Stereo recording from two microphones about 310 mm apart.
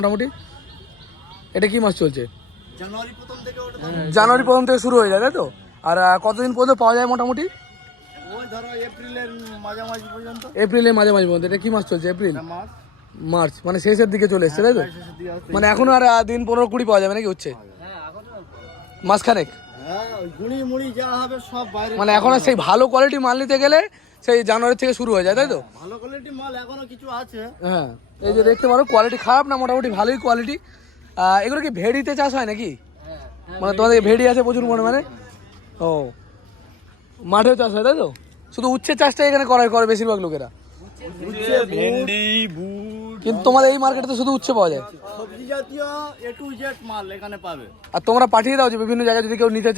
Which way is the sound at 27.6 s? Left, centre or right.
Centre.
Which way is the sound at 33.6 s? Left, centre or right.
Centre.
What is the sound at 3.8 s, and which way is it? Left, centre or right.
A man's voice, right.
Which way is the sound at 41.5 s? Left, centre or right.
Right.